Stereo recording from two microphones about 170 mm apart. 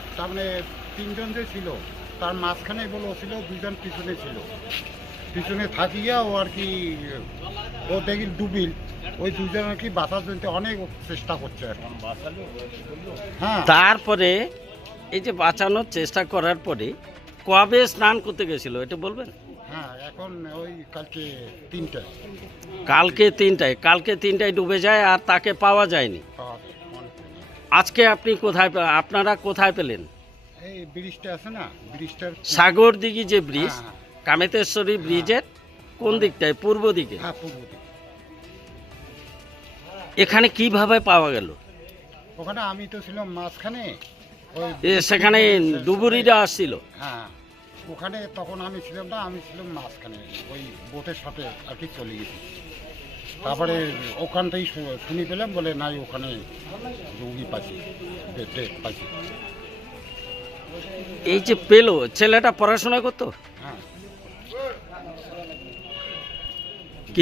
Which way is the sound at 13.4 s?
15° right (ahead or behind).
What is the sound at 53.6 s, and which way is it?
Speech, 10° right (ahead or behind).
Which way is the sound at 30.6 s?
15° right (ahead or behind).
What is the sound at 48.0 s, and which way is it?
Speech, 15° right (ahead or behind).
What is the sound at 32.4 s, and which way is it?
A man's voice, centre (ahead or behind).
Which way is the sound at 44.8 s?
Centre (ahead or behind).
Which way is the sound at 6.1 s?
15° right (ahead or behind).